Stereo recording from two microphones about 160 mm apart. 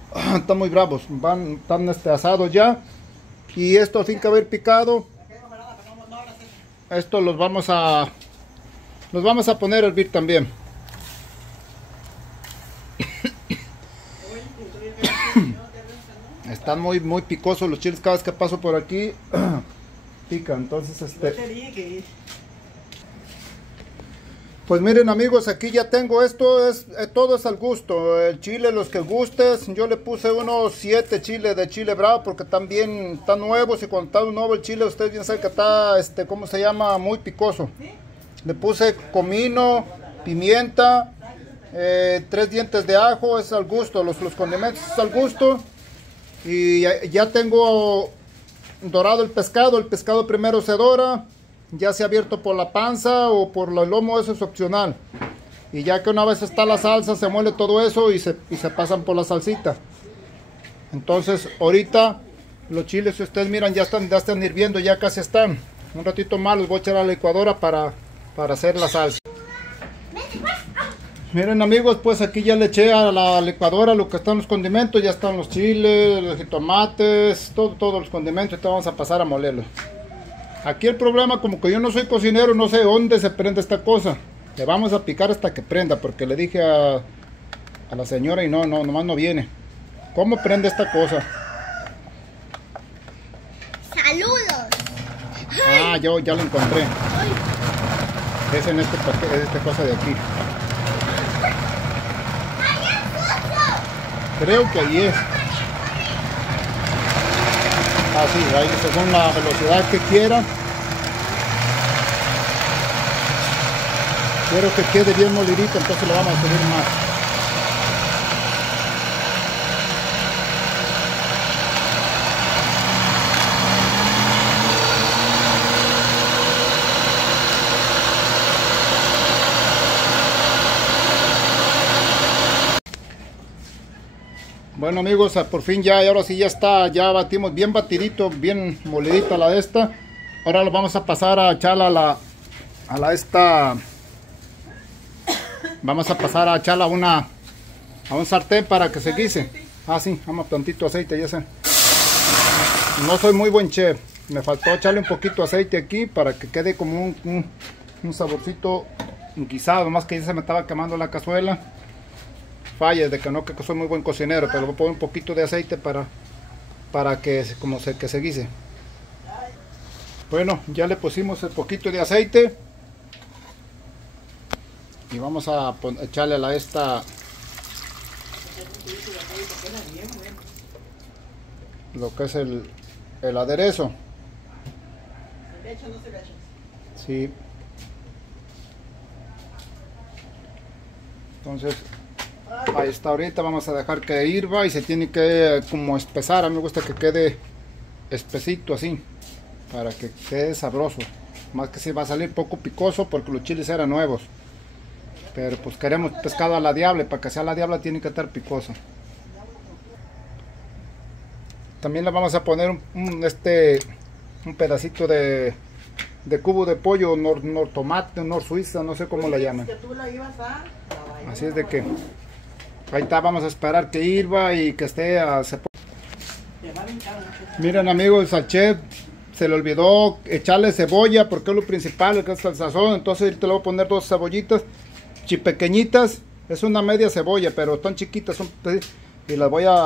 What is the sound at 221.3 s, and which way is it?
Speech, 5° left (ahead or behind).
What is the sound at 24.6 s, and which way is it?
Speech, centre (ahead or behind).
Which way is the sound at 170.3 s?
Centre (ahead or behind).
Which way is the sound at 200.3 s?
Centre (ahead or behind).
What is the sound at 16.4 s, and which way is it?
Speech, 5° left (ahead or behind).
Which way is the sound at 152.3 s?
20° left (ahead or behind).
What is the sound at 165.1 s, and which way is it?
Speech, centre (ahead or behind).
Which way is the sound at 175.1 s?
Centre (ahead or behind).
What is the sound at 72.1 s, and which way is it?
Speech, 5° left (ahead or behind).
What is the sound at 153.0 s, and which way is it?
Speech, 5° left (ahead or behind).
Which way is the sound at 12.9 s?
Centre (ahead or behind).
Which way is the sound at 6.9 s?
10° left (ahead or behind).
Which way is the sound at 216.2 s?
15° left (ahead or behind).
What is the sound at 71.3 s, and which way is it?
Speech, 5° left (ahead or behind).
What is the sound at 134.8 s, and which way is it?
Speech, centre (ahead or behind).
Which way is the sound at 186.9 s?
10° right (ahead or behind).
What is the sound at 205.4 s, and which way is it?
Speech, 5° right (ahead or behind).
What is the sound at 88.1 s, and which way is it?
Speech, 5° left (ahead or behind).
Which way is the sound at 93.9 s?
90° left.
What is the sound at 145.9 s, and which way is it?
Speech, 5° left (ahead or behind).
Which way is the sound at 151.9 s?
5° left (ahead or behind).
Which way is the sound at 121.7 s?
10° left (ahead or behind).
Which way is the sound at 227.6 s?
Centre (ahead or behind).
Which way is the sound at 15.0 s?
10° left (ahead or behind).